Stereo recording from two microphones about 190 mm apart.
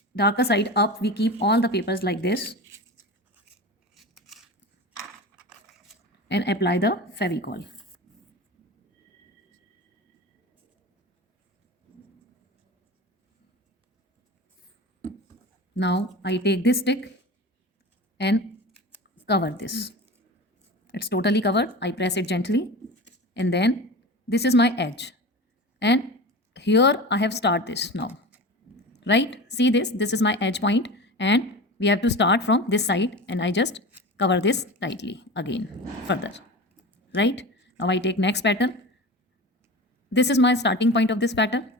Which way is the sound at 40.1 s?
65° left (ahead or behind).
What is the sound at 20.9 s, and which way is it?
A woman's voice, 60° left (ahead or behind).